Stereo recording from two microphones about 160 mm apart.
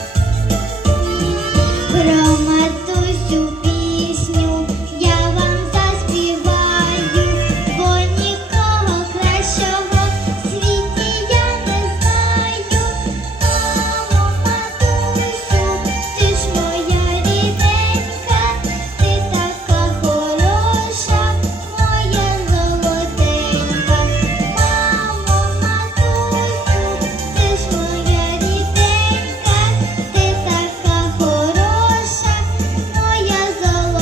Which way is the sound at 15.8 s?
35° right (ahead or behind).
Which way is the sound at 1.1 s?
35° right (ahead or behind).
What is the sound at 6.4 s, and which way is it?
Music, 40° right (ahead or behind).